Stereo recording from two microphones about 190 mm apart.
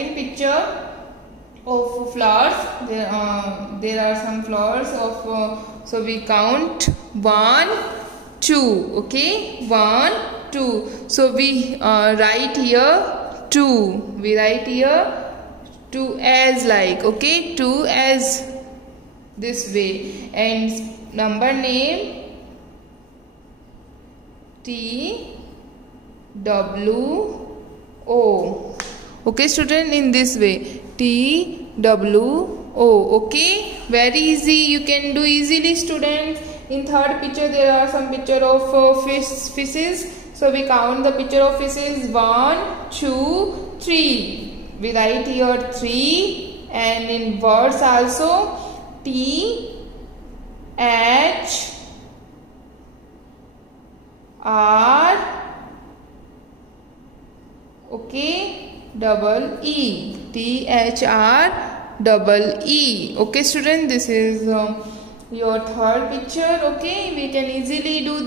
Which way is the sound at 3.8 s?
40° right (ahead or behind).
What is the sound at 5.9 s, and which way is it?
A woman's voice, 50° right (ahead or behind).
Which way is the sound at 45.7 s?
35° right (ahead or behind).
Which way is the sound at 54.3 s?
35° right (ahead or behind).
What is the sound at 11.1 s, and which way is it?
A woman's voice, 60° right (ahead or behind).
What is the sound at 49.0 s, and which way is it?
A woman's voice, 40° right (ahead or behind).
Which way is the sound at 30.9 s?
35° right (ahead or behind).